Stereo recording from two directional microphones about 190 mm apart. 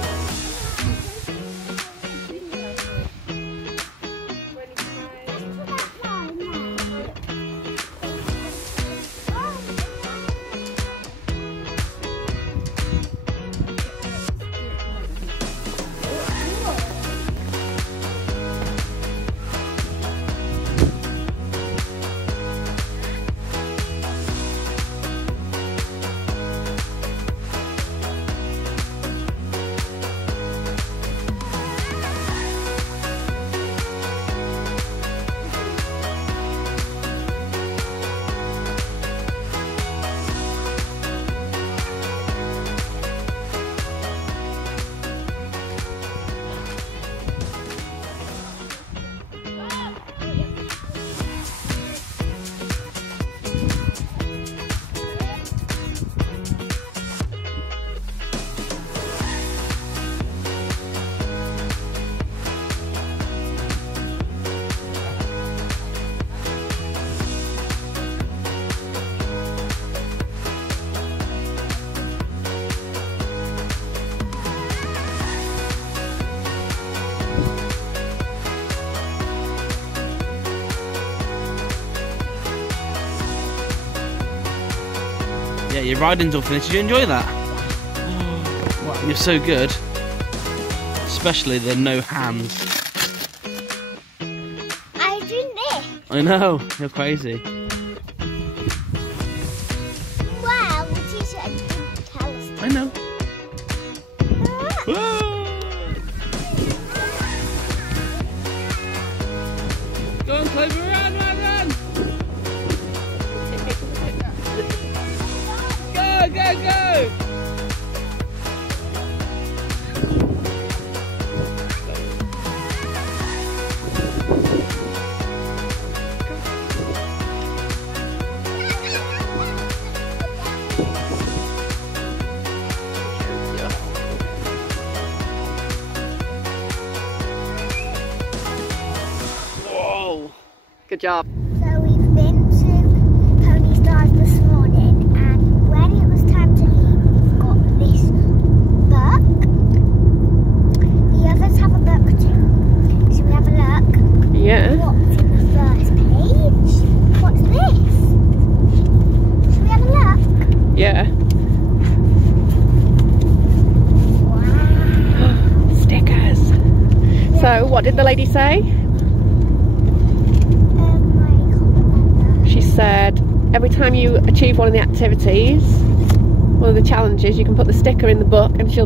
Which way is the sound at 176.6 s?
15° right (ahead or behind).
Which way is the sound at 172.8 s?
20° right (ahead or behind).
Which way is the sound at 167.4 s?
15° right (ahead or behind).